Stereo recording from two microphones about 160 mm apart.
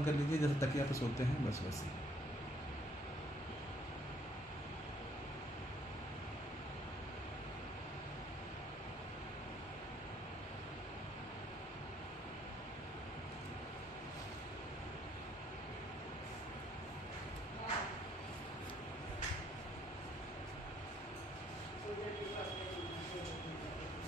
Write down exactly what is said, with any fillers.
कर लीजिए जैसे तकिया पे सोते हैं, बस वैसे।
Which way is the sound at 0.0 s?
15° left (ahead or behind).